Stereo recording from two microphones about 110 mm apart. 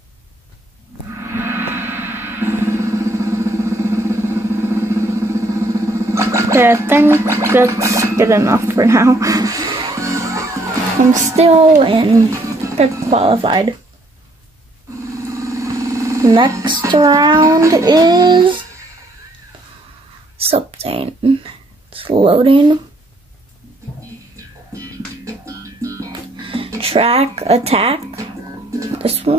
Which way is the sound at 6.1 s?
25° right (ahead or behind).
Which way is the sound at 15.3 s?
30° right (ahead or behind).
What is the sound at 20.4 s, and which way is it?
Speech, 60° right (ahead or behind).